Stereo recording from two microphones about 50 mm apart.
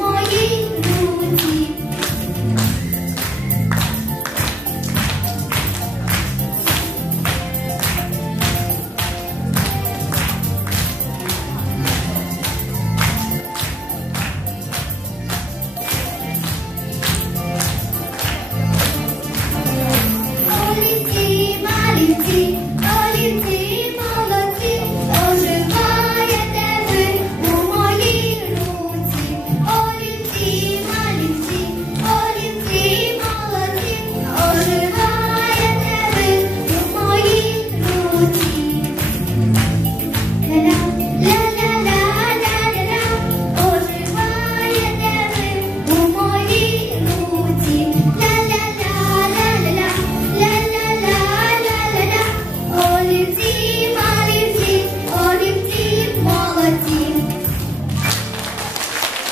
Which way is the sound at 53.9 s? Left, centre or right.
Right.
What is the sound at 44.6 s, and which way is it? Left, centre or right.
Music, centre.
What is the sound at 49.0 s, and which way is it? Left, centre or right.
Music, centre.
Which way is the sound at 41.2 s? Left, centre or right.
Right.